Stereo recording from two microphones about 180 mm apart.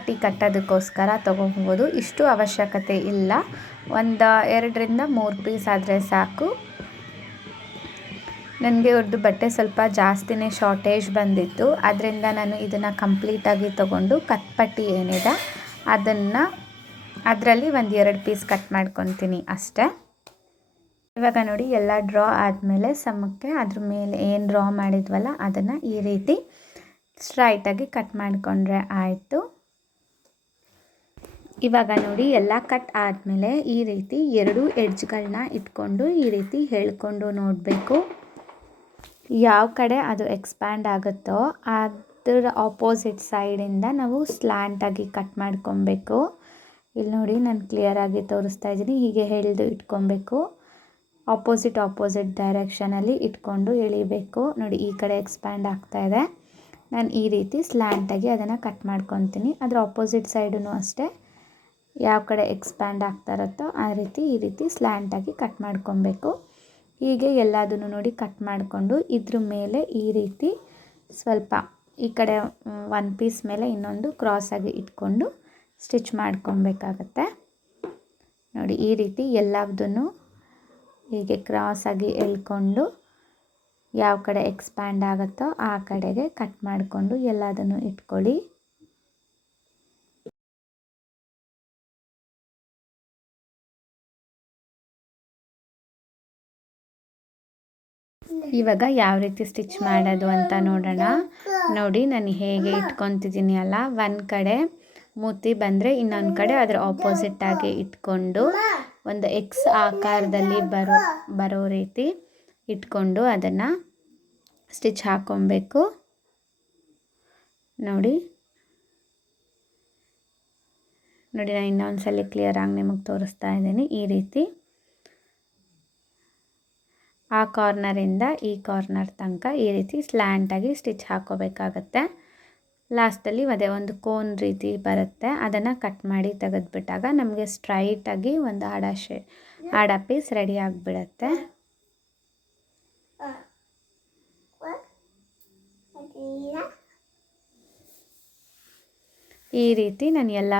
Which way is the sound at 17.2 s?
15° right (ahead or behind).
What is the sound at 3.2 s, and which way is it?
A woman's voice, 15° right (ahead or behind).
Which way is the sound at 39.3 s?
10° left (ahead or behind).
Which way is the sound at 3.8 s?
Centre (ahead or behind).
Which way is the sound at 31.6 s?
10° left (ahead or behind).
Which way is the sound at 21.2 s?
5° left (ahead or behind).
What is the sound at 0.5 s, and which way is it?
A woman's voice, 5° left (ahead or behind).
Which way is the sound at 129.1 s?
5° left (ahead or behind).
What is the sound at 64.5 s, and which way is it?
A woman's voice, 15° left (ahead or behind).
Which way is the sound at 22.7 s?
10° right (ahead or behind).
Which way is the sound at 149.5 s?
Centre (ahead or behind).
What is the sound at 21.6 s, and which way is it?
A woman's voice, 10° left (ahead or behind).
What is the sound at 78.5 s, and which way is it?
A woman's voice, 10° left (ahead or behind).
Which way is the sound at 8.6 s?
5° right (ahead or behind).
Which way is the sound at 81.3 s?
10° left (ahead or behind).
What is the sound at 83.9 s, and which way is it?
A woman's voice, 10° left (ahead or behind).